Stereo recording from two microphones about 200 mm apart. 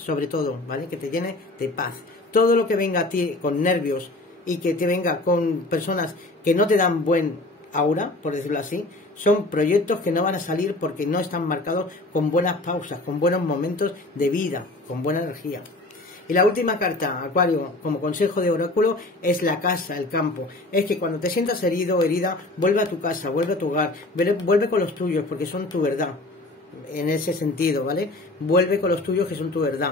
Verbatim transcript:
sobre todo, ¿vale? Que te llene de paz. Todo lo que venga a ti con nervios y que te venga con personas que no te dan buen aura, por decirlo así, son proyectos que no van a salir porque no están marcados con buenas pausas, con buenos momentos de vida, con buena energía. Y la última carta, Acuario, como consejo de oráculo, es la casa, el campo. Es que cuando te sientas herido o herida, vuelve a tu casa, vuelve a tu hogar, vuelve con los tuyos porque son tu verdad. En ese sentido, ¿vale? Vuelve con los tuyos que son tu verdad.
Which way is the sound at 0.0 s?
45° left (ahead or behind).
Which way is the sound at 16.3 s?
45° left (ahead or behind).